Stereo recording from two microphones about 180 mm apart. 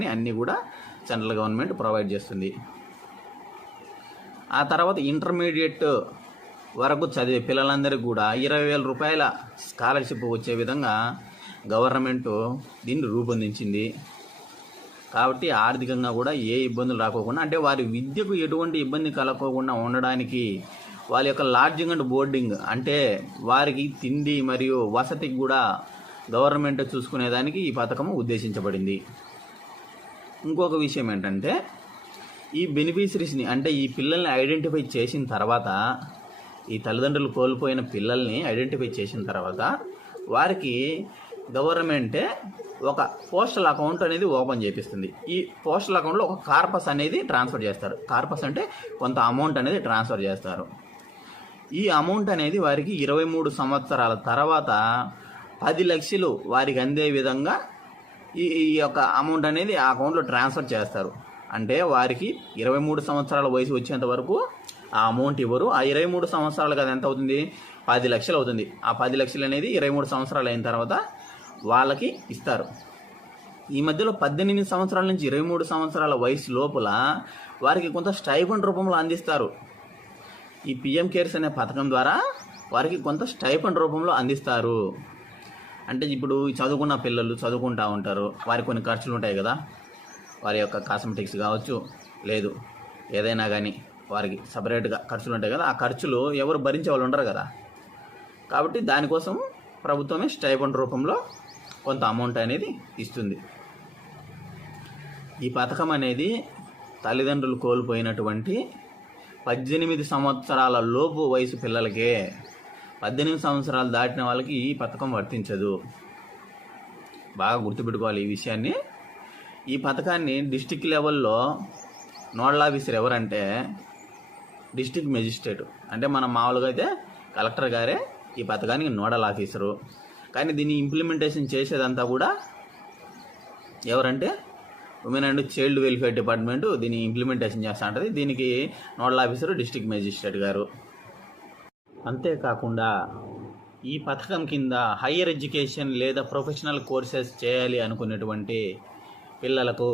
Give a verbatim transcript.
అన్నీ కూడా central government provide చేస్తుంది. ఆ తర్వాత ఇంటర్మీడియట్ వరకు చదివే పిల్లలందరికీ కూడా ఇరవై వేల రూపాయల స్కాలర్షిప్ వచ్చే విధంగా గవర్నమెంటు దీన్ని రూపొందించింది. కాబట్టి ఆర్థికంగా కూడా ఏ ఇబ్బందులు రాకోకుండా, అంటే వారి విద్యకు ఎటువంటి ఇబ్బంది కలగకుండా ఉండడానికి వాళ్ళ యొక్క లాడ్జింగ్ అండ్ బోర్డింగ్, అంటే వారికి తిండి మరియు వసతికి కూడా గవర్నమెంట్ చూసుకునేదానికి ఈ పథకం ఉద్దేశించబడింది. ఇంకొక విషయం ఏంటంటే, ఈ బెనిఫిషరీస్ని అంటే ఈ పిల్లల్ని ఐడెంటిఫై చేసిన తర్వాత, ఈ తల్లిదండ్రులు కోల్పోయిన పిల్లల్ని ఐడెంటిఫై చేసిన తర్వాత వారికి గవర్నమెంటే ఒక పోస్టల్ అకౌంట్ అనేది ఓపెన్ చేపిస్తుంది. ఈ పోస్టల్ అకౌంట్లో ఒక కార్పస్ అనేది ట్రాన్స్ఫర్ చేస్తారు. కార్పస్ అంటే కొంత అమౌంట్ అనేది ట్రాన్స్ఫర్ చేస్తారు. ఈ అమౌంట్ అనేది వారికి ఇరవై మూడు సంవత్సరాల తర్వాత పది లక్షలు వారికి అందే విధంగా ఈ ఈ యొక్క అమౌంట్ అనేది ఆ అకౌంట్లో ట్రాన్స్ఫర్ చేస్తారు. అంటే వారికి ఇరవై మూడు సంవత్సరాల వయసు వచ్చేంత వరకు ఆ అమౌంట్ ఇవ్వరు. ఆ ఇరవై మూడు సంవత్సరాలకు అది ఎంత అవుతుంది? పది లక్షలు అవుతుంది. ఆ పది లక్షలు అనేది ఇరవై మూడు సంవత్సరాలు అయిన తర్వాత వాళ్ళకి ఇస్తారు. ఈ మధ్యలో పద్దెనిమిది సంవత్సరాల నుంచి ఇరవై మూడు సంవత్సరాల వయసు లోపల వారికి కొంత స్టైఫండ్ రూపంలో అందిస్తారు. ఈ పిఎం కేర్స్ అనే పథకం ద్వారా వారికి కొంత స్టైఫండ్ రూపంలో అందిస్తారు. అంటే ఇప్పుడు చదువుకున్న పిల్లలు చదువుకుంటూ ఉంటారు, వారికి కొన్ని ఖర్చులు ఉంటాయి కదా, వారి యొక్క కాస్మెటిక్స్ కావచ్చు, లేదు ఏదైనా కానీ వారికి సపరేట్గా ఖర్చులు ఉంటాయి కదా, ఆ ఖర్చులు ఎవరు భరించే వాళ్ళు ఉండరు కదా. కాబట్టి దానికోసం ప్రభుత్వమే స్టైఫండ్ రూపంలో కొంత అమౌంట్ అనేది ఇస్తుంది. ఈ పథకం అనేది తల్లిదండ్రులు కోల్పోయినటువంటి పద్దెనిమిది సంవత్సరాల లోపు వయసు పిల్లలకే, పద్దెనిమిది సంవత్సరాలు దాటిన వాళ్ళకి ఈ పథకం వర్తించదు. బాగా గుర్తుపెట్టుకోవాలి ఈ విషయాన్ని. ఈ పథకాన్ని డిస్టిక్ లెవెల్లో నోడల్ ఆఫీసర్ ఎవరంటే డిస్టిక్ మెజిస్ట్రేట్, అంటే మనం మామూలుగా అయితే కలెక్టర్ గారే ఈ పథకానికి నోడల్ ఆఫీసరు. కానీ దీన్ని ఇంప్లిమెంటేషన్ చేసేదంతా కూడా ఎవరంటే women and child welfare department దీన్ని ఇంప్లిమెంటేషన్ చేస్తూ ఉంటుంది. దీనికి నోడల్ ఆఫీసరు డిస్టిక్ మెజిస్ట్రేట్ గారు. అంతేకాకుండా ఈ పథకం కింద హయ్యర్ ఎడ్యుకేషన్ లేదా ప్రొఫెషనల్ కోర్సెస్ చేయాలి అనుకునేటువంటి పిల్లలకు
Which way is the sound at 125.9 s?
10° right (ahead or behind).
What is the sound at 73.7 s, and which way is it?
Speech, 5° right (ahead or behind).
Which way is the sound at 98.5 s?
10° right (ahead or behind).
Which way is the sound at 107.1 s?
5° right (ahead or behind).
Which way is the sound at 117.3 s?
5° right (ahead or behind).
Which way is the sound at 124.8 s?
45° left (ahead or behind).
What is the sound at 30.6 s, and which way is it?
Speech, 5° right (ahead or behind).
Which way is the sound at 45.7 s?
5° right (ahead or behind).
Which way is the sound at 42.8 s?
10° right (ahead or behind).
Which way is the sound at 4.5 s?
5° right (ahead or behind).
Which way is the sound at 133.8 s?
5° right (ahead or behind).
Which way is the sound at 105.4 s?
5° right (ahead or behind).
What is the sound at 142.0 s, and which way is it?
Speech, centre (ahead or behind).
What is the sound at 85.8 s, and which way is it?
Speech, 5° right (ahead or behind).